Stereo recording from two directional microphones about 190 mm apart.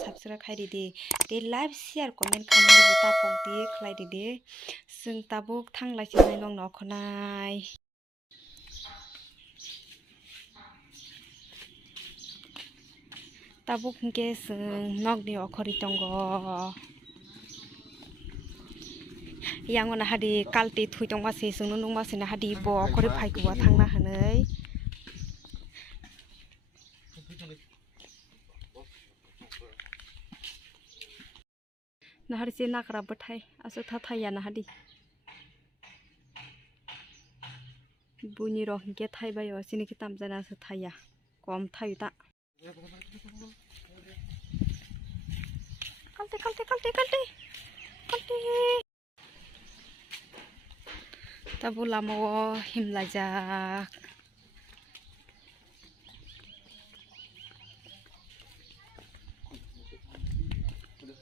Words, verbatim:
subscribe khai di de live share comment khamni di tapok di khlai di de sung tabuk thanglai chinai nong no khonai tabuk hingke sung nok ni okhori tongo yang ona hadi kalti thui tongma se sung nung ma sina hadi bo okhori phai kuwa thangna hanai nahari se nakra bathai aso thatha ya na hadi buni ro hingke thai bayo sini ki tamjana so thaya kom thayu ta kalte kalte kalte kalte kalte tabu lamo himlajak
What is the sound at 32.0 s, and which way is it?
Speech, 5° right (ahead or behind).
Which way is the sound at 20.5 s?
Centre (ahead or behind).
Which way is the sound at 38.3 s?
5° right (ahead or behind).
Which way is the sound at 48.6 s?
Centre (ahead or behind).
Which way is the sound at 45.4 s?
15° right (ahead or behind).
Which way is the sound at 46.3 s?
15° right (ahead or behind).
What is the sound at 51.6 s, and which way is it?
Speech, centre (ahead or behind).